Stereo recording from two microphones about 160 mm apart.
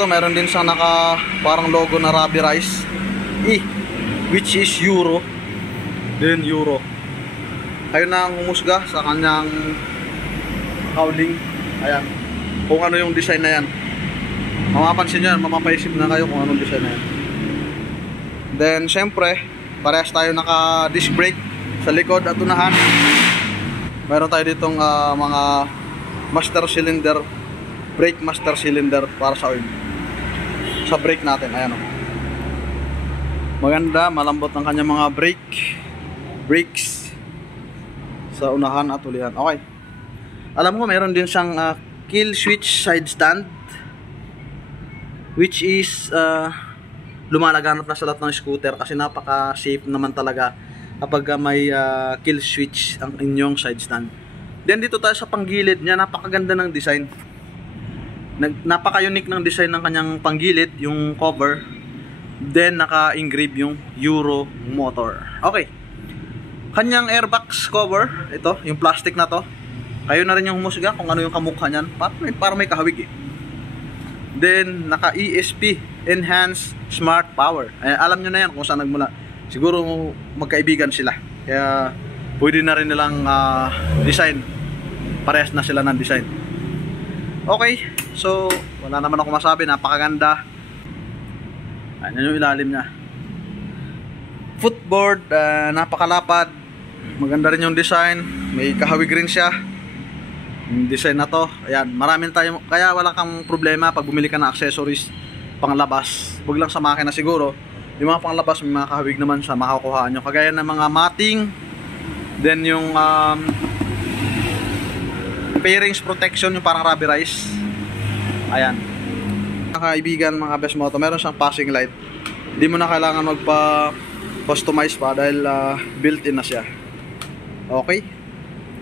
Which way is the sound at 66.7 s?
15° right (ahead or behind).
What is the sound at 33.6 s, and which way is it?
A man's voice, 10° left (ahead or behind).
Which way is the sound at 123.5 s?
Centre (ahead or behind).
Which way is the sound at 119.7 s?
Centre (ahead or behind).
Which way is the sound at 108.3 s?
5° right (ahead or behind).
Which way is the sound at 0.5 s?
25° left (ahead or behind).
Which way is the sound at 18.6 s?
5° right (ahead or behind).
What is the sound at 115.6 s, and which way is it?
Speech, centre (ahead or behind).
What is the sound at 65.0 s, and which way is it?
A man's voice, 10° right (ahead or behind).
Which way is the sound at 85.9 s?
15° right (ahead or behind).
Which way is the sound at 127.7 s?
Centre (ahead or behind).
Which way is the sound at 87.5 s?
5° right (ahead or behind).